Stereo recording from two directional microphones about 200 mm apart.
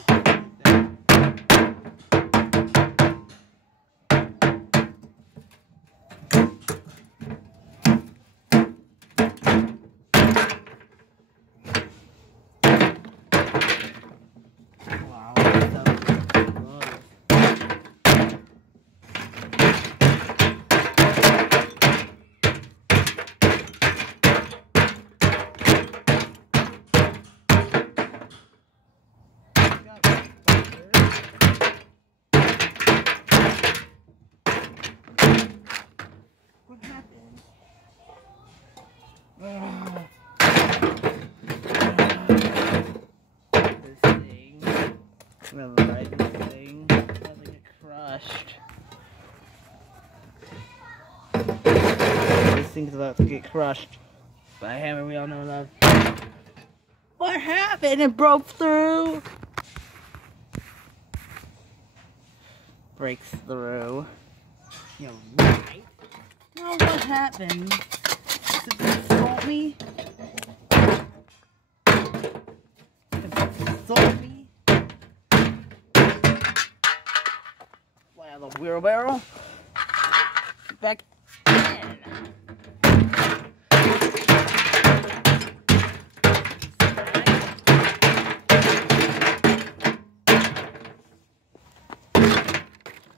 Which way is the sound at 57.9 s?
25° right (ahead or behind).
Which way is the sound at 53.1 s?
Centre (ahead or behind).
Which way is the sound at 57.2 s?
Centre (ahead or behind).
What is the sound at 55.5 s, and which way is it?
Door, centre (ahead or behind).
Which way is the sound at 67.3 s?
40° right (ahead or behind).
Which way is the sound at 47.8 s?
30° right (ahead or behind).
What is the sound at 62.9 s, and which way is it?
Speech, 30° right (ahead or behind).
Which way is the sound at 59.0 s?
Centre (ahead or behind).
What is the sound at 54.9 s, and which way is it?
Speech, 35° right (ahead or behind).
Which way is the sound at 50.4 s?
Centre (ahead or behind).